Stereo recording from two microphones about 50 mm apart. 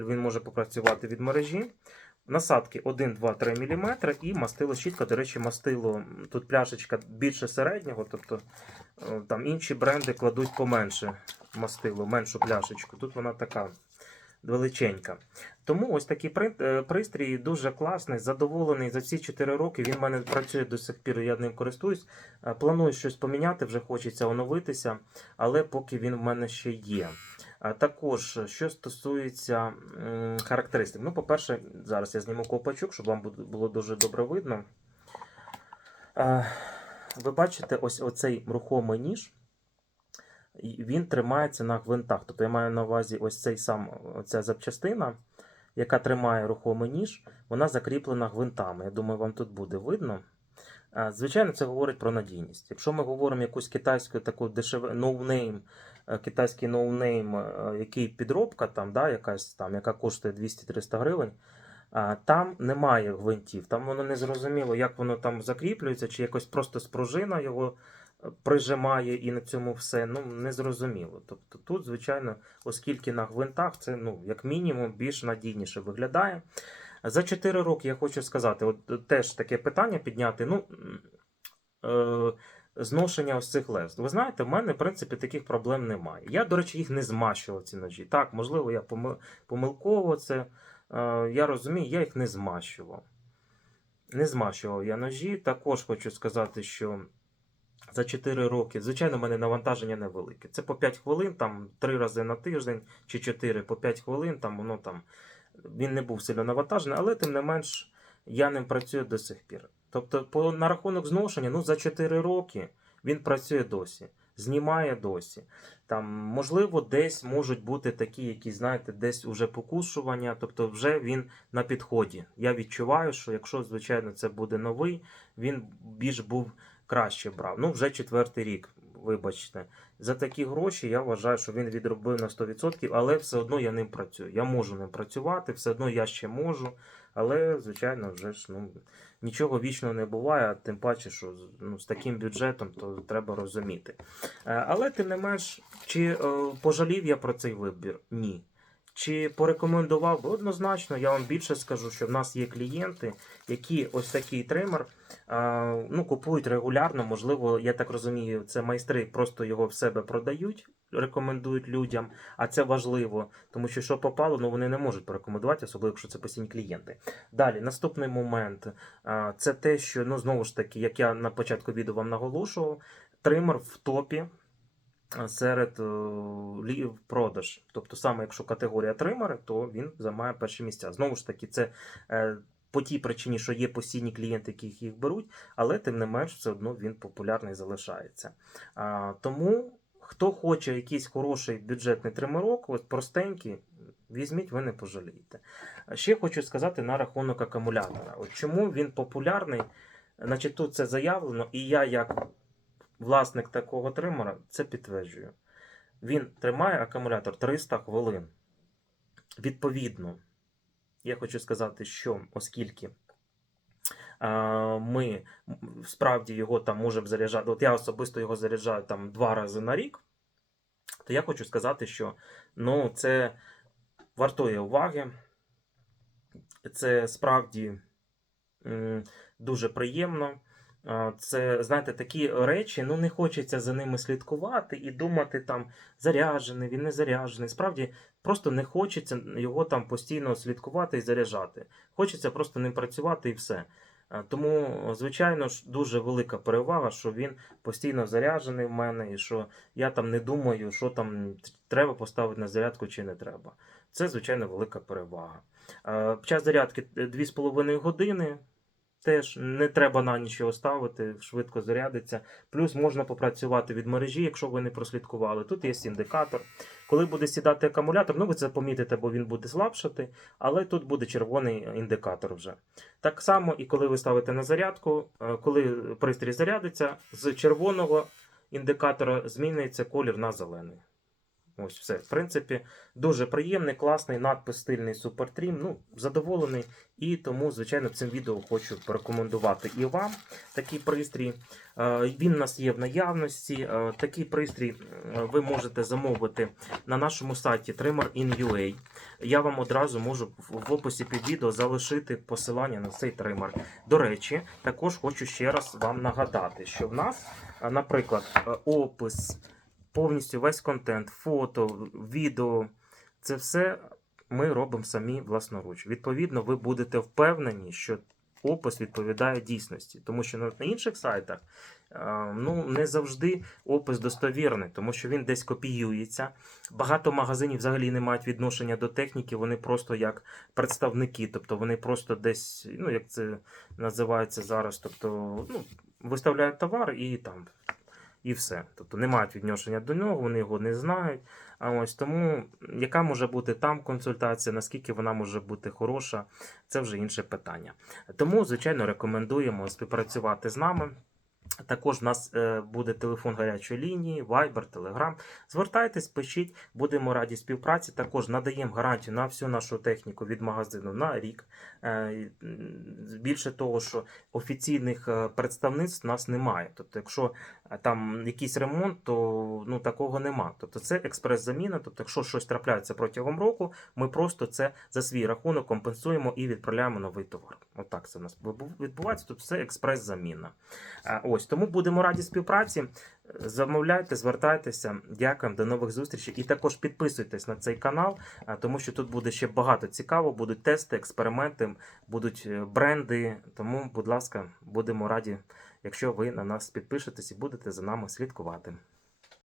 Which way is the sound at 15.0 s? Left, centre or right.
Centre.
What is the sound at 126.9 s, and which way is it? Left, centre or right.
Speech, centre.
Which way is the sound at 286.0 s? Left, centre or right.
Centre.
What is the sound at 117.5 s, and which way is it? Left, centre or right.
Speech, centre.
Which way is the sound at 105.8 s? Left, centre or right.
Centre.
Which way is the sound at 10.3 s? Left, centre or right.
Centre.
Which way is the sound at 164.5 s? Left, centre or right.
Centre.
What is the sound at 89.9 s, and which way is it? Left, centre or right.
Speech, centre.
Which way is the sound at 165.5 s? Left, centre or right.
Centre.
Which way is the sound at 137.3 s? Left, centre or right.
Centre.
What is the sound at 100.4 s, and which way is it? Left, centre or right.
Speech, centre.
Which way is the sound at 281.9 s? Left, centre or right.
Centre.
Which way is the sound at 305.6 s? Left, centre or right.
Centre.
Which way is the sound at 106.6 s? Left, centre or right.
Centre.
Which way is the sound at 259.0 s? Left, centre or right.
Centre.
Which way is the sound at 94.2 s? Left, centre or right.
Centre.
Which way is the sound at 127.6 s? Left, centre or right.
Centre.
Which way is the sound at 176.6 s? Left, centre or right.
Centre.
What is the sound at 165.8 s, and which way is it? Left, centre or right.
Speech, centre.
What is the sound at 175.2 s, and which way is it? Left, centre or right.
Speech, centre.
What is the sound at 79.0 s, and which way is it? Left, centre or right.
Speech, centre.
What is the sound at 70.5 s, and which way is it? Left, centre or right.
Speech, centre.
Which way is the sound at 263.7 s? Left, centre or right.
Centre.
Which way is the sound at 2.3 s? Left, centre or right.
Centre.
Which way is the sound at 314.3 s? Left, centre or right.
Centre.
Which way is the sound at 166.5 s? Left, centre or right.
Right.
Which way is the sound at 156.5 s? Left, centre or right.
Centre.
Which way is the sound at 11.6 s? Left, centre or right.
Centre.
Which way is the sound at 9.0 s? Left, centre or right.
Centre.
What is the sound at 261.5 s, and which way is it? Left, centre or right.
Speech, left.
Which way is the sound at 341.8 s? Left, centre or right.
Centre.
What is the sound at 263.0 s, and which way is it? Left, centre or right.
Speech, centre.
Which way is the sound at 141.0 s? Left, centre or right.
Centre.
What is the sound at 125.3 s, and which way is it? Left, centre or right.
Speech, left.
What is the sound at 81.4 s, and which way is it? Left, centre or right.
Tick-tock, centre.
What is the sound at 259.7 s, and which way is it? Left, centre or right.
Speech, centre.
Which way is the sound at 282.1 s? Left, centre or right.
Centre.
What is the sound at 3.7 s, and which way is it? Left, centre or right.
Speech, centre.